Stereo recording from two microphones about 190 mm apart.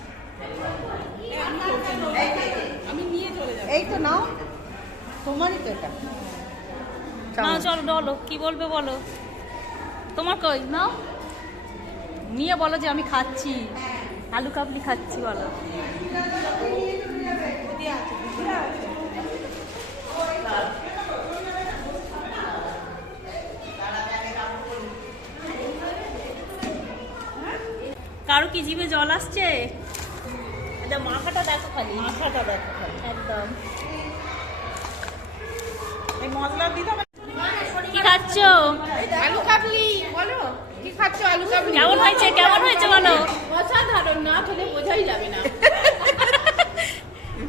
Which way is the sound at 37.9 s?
Centre (ahead or behind).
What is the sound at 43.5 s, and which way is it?
A woman's voice, 20° right (ahead or behind).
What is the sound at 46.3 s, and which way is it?
Chuckle, centre (ahead or behind).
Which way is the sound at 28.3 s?
5° right (ahead or behind).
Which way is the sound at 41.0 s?
25° right (ahead or behind).